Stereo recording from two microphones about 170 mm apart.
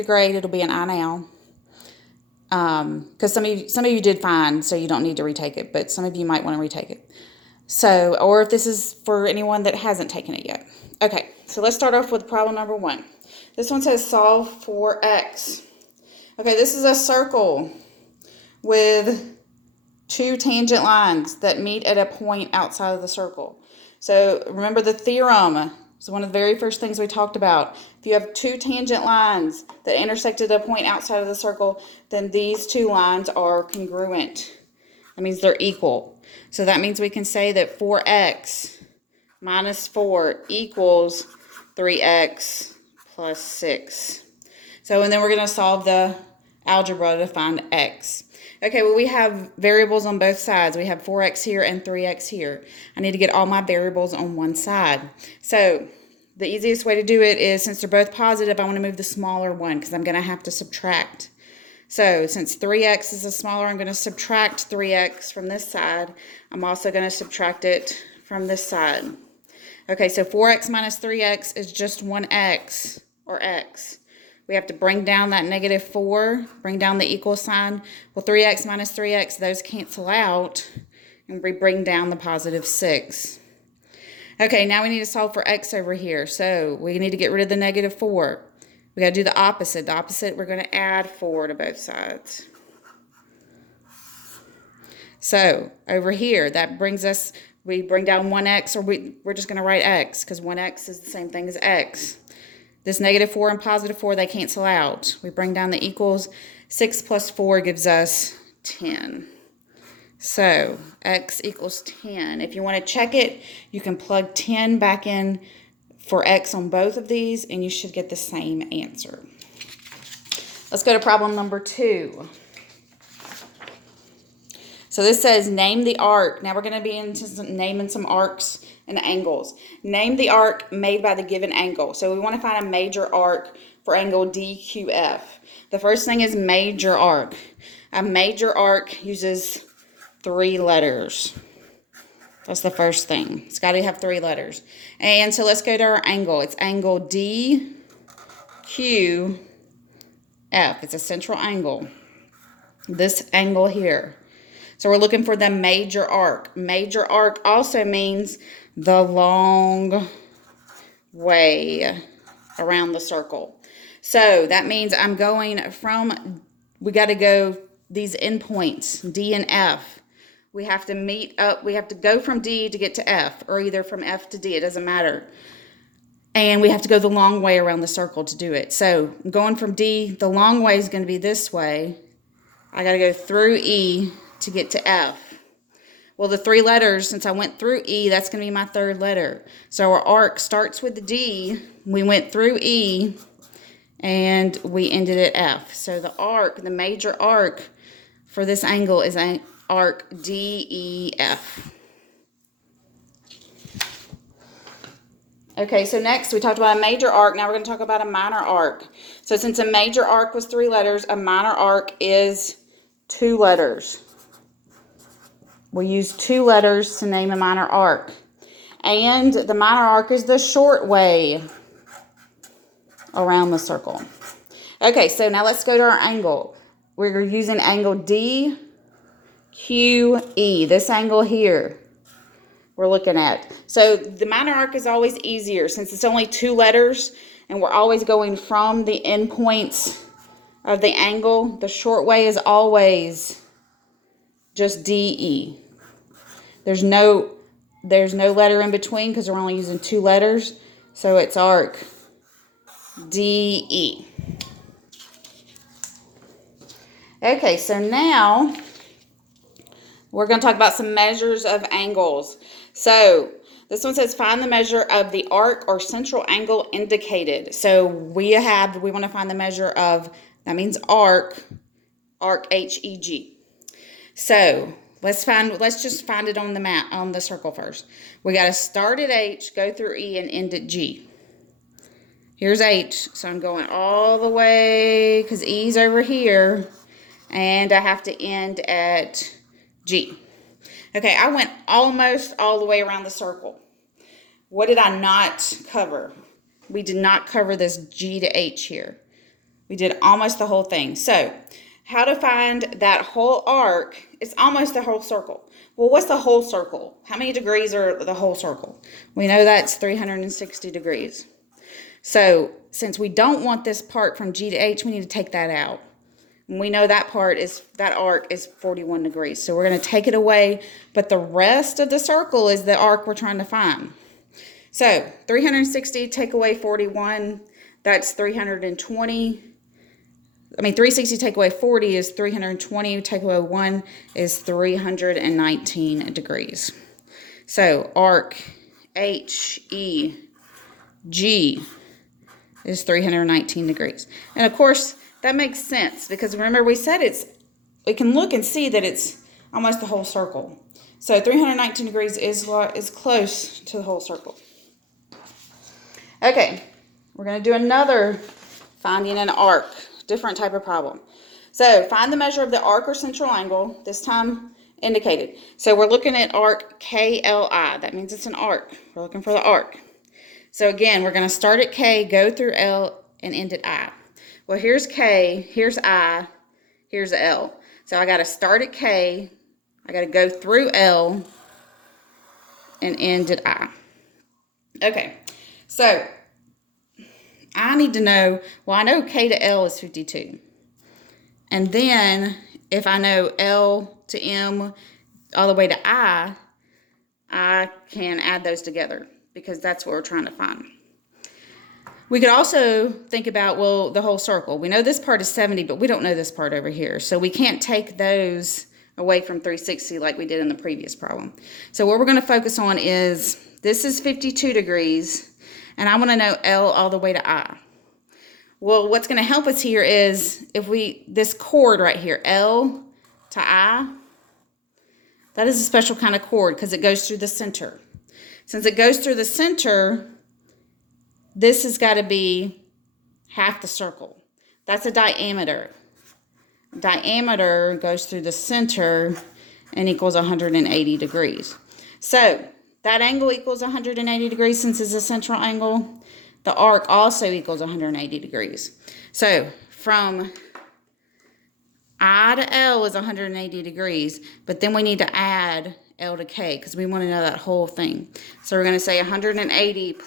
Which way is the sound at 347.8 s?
35° left (ahead or behind).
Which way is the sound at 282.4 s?
55° left (ahead or behind).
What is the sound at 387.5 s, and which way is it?
Speech, 50° left (ahead or behind).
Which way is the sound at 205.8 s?
25° left (ahead or behind).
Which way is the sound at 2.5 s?
30° left (ahead or behind).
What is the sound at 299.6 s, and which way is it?
Speech, 45° left (ahead or behind).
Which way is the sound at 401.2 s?
55° left (ahead or behind).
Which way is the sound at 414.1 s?
60° left (ahead or behind).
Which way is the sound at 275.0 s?
50° left (ahead or behind).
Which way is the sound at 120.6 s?
35° left (ahead or behind).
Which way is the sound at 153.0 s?
45° left (ahead or behind).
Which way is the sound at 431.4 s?
40° left (ahead or behind).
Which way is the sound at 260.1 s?
30° left (ahead or behind).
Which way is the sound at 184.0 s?
55° left (ahead or behind).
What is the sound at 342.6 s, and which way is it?
A woman's voice, 55° left (ahead or behind).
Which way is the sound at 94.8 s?
55° left (ahead or behind).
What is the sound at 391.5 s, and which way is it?
Speech, 60° left (ahead or behind).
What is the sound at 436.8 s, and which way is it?
A woman's voice, 45° left (ahead or behind).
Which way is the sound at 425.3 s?
45° left (ahead or behind).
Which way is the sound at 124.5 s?
35° left (ahead or behind).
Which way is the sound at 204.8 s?
30° right (ahead or behind).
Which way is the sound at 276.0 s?
45° left (ahead or behind).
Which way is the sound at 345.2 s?
55° left (ahead or behind).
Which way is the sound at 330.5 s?
55° left (ahead or behind).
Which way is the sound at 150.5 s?
45° left (ahead or behind).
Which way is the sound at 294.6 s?
50° left (ahead or behind).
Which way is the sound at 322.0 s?
45° left (ahead or behind).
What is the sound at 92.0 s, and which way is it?
Writing, 55° left (ahead or behind).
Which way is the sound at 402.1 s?
55° left (ahead or behind).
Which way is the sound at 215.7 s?
15° left (ahead or behind).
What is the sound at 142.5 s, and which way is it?
Speech, 45° left (ahead or behind).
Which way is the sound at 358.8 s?
35° left (ahead or behind).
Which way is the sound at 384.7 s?
50° left (ahead or behind).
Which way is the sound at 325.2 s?
55° left (ahead or behind).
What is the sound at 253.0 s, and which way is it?
A woman's voice, 35° left (ahead or behind).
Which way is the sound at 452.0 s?
60° left (ahead or behind).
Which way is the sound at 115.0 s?
45° left (ahead or behind).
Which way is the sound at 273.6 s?
50° left (ahead or behind).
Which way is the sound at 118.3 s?
45° left (ahead or behind).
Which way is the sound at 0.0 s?
30° left (ahead or behind).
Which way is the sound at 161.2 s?
55° left (ahead or behind).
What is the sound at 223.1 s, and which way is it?
Speech, 20° left (ahead or behind).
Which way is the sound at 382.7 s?
55° left (ahead or behind).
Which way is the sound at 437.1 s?
45° left (ahead or behind).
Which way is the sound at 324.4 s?
50° left (ahead or behind).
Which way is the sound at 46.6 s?
45° left (ahead or behind).